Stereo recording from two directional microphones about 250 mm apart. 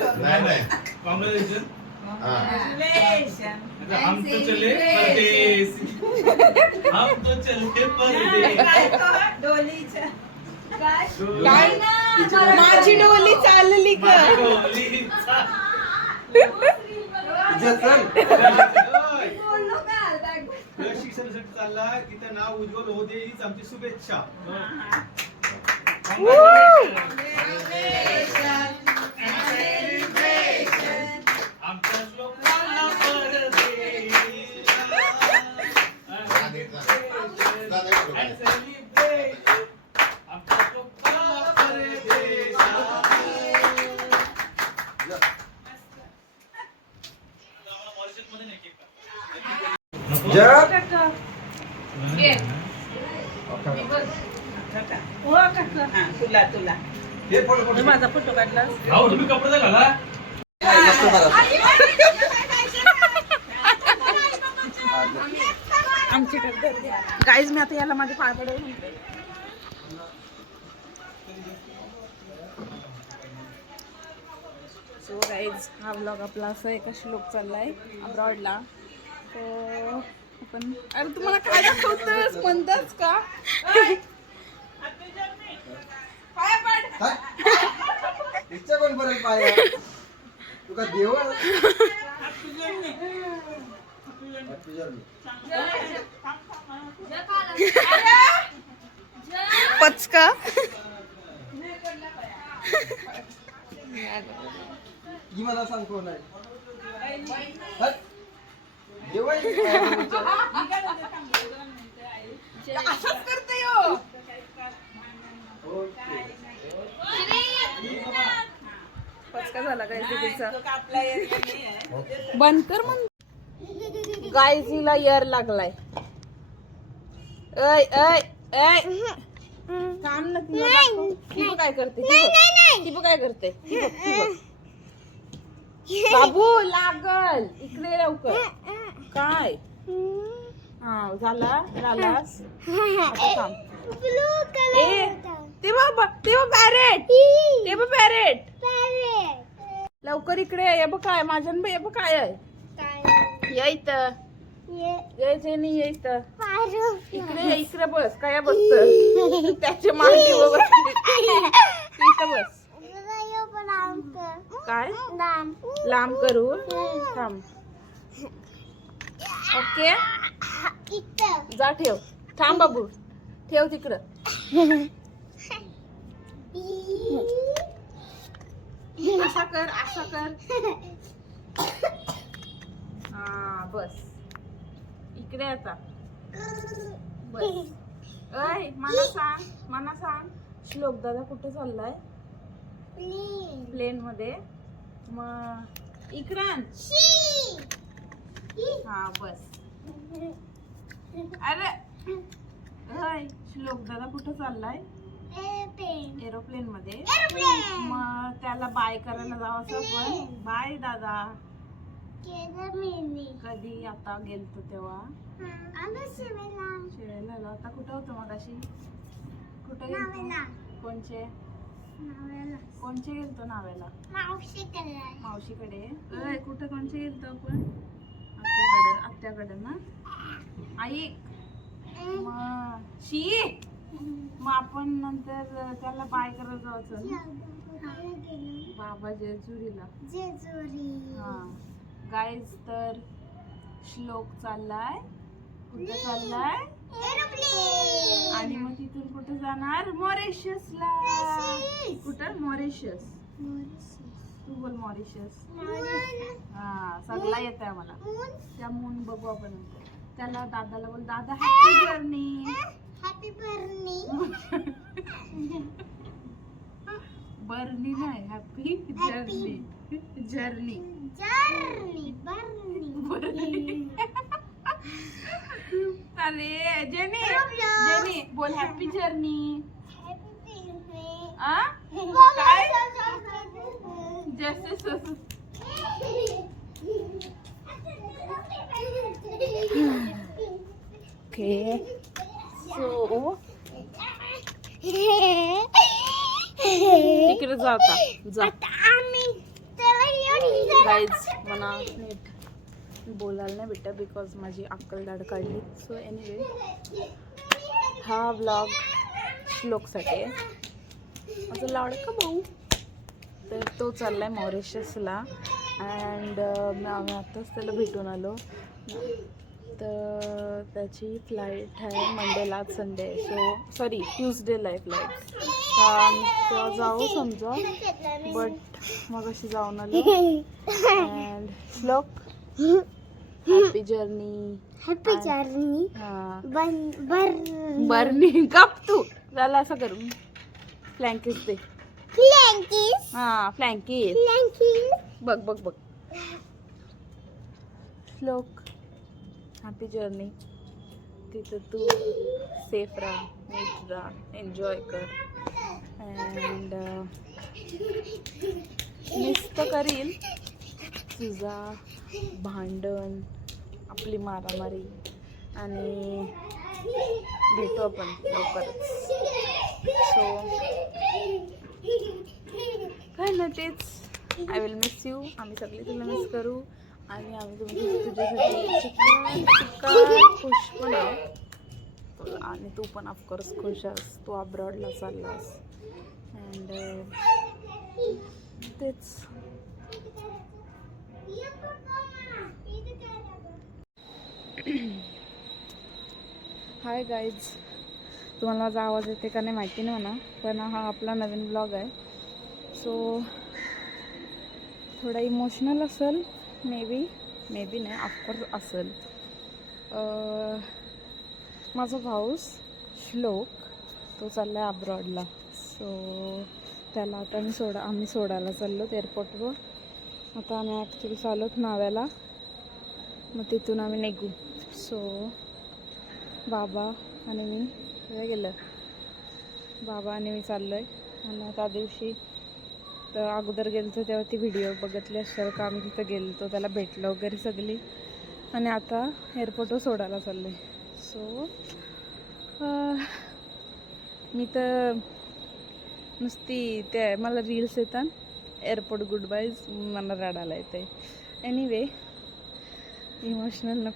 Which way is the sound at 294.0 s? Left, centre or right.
Centre.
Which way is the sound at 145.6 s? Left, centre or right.
Centre.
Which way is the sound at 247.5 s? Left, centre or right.
Centre.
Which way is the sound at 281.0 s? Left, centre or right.
Centre.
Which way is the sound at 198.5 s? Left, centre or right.
Centre.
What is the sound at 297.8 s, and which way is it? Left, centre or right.
Children playing, left.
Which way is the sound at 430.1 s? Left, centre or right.
Centre.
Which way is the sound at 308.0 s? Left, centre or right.
Centre.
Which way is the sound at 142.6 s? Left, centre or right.
Centre.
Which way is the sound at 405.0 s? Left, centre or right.
Centre.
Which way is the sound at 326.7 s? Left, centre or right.
Centre.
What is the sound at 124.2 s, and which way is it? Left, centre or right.
Speech, centre.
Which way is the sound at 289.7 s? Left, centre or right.
Centre.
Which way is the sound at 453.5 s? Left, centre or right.
Centre.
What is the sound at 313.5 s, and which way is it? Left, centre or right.
Speech, centre.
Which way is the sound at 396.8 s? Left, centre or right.
Centre.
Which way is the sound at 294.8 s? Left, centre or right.
Left.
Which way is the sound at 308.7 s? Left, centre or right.
Right.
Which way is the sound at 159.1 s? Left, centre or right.
Centre.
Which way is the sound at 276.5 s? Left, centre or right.
Centre.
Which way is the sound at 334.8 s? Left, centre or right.
Centre.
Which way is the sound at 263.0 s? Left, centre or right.
Centre.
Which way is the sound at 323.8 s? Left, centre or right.
Centre.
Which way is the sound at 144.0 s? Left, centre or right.
Right.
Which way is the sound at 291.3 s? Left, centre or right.
Centre.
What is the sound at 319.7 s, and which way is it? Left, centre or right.
Speech, centre.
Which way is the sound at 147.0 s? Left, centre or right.
Right.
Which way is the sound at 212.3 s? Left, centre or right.
Centre.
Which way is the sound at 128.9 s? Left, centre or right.
Centre.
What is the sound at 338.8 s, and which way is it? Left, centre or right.
A child's voice, centre.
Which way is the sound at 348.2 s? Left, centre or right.
Centre.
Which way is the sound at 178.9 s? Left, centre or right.
Centre.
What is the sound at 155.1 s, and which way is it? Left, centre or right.
A child's voice, centre.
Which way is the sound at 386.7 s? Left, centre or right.
Right.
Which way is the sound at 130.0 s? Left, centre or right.
Left.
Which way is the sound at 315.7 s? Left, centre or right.
Centre.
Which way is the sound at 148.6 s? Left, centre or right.
Right.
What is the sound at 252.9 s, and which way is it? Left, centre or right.
A woman's voice, left.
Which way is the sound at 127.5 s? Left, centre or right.
Centre.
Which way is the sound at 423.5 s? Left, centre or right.
Centre.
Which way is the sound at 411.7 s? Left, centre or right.
Centre.